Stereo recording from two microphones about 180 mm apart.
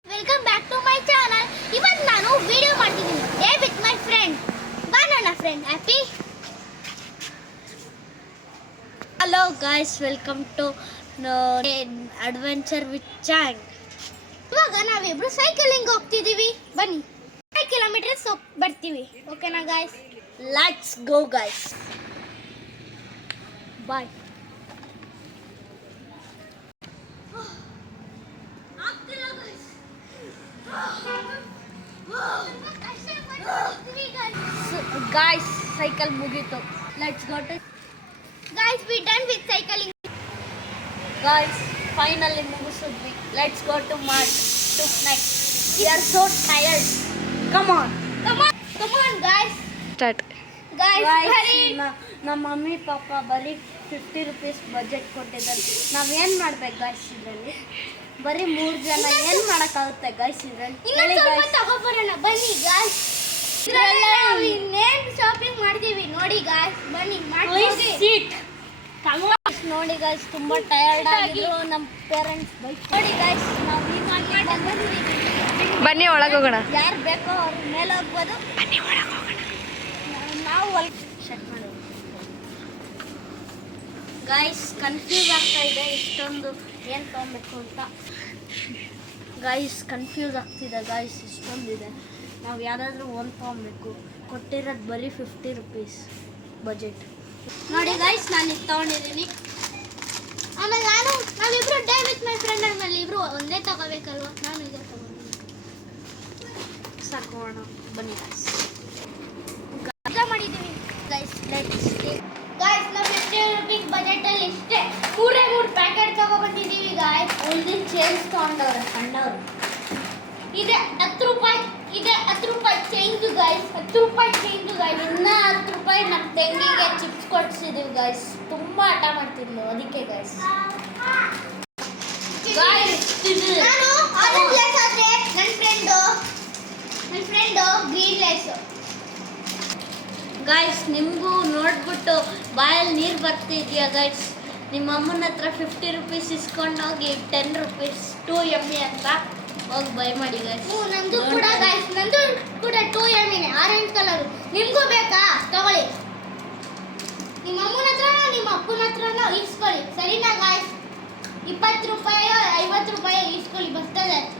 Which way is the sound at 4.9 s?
30° left (ahead or behind).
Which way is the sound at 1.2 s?
10° left (ahead or behind).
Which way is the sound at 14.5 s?
20° left (ahead or behind).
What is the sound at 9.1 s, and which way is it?
Speech, centre (ahead or behind).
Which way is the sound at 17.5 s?
40° left (ahead or behind).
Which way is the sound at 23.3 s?
10° right (ahead or behind).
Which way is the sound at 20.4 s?
Centre (ahead or behind).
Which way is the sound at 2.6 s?
5° left (ahead or behind).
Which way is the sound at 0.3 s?
5° left (ahead or behind).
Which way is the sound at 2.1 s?
30° left (ahead or behind).